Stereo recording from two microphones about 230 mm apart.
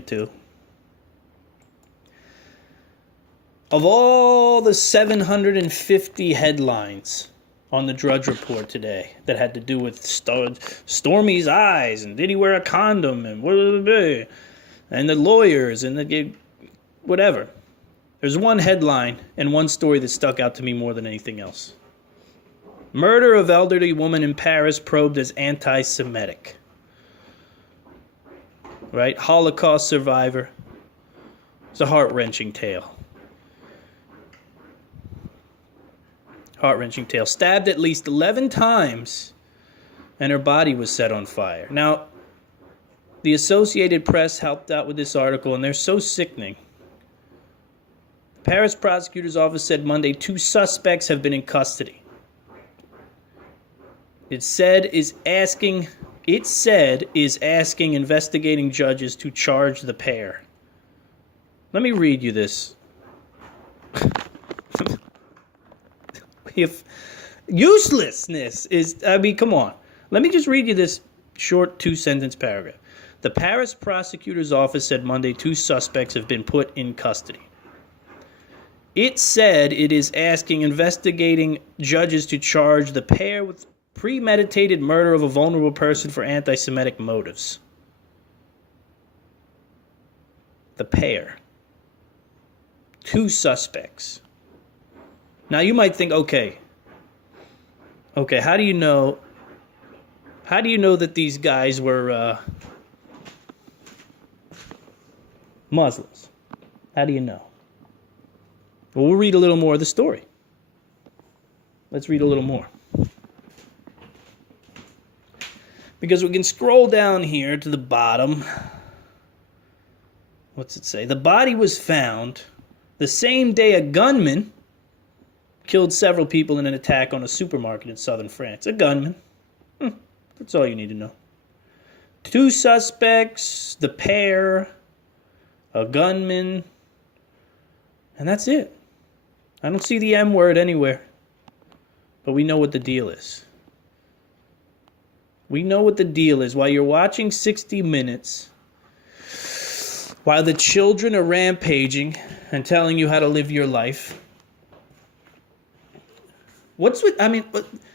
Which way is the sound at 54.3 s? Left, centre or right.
Left.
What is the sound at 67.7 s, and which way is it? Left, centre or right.
Speech, left.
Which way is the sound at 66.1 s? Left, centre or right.
Left.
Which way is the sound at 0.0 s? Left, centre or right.
Left.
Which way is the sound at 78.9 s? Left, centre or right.
Left.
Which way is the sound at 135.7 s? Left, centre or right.
Left.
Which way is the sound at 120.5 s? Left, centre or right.
Left.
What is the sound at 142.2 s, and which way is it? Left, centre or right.
Speech, left.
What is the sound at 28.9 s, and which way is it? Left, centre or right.
Speech, left.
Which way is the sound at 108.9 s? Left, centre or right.
Left.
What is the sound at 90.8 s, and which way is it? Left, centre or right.
Speech, left.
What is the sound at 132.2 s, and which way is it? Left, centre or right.
Speech, left.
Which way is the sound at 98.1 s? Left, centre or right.
Left.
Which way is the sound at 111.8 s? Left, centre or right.
Left.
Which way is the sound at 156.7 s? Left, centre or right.
Left.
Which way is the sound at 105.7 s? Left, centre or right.
Left.